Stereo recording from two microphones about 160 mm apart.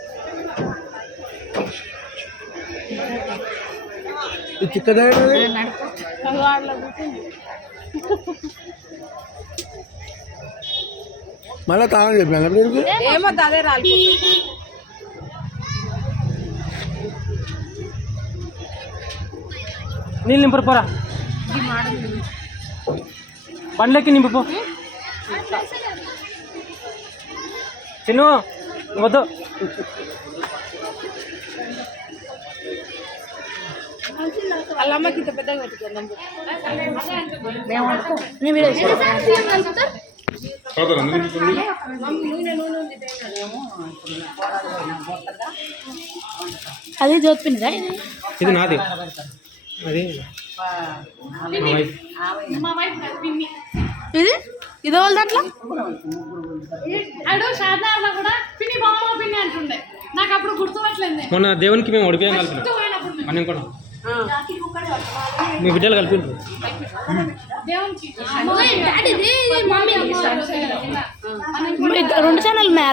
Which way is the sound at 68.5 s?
90° left.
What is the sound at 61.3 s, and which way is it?
A man's voice, 45° left (ahead or behind).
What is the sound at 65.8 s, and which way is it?
A man's voice, 50° left (ahead or behind).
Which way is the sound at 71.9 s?
10° left (ahead or behind).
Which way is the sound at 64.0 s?
5° right (ahead or behind).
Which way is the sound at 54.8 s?
5° right (ahead or behind).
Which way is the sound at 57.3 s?
5° right (ahead or behind).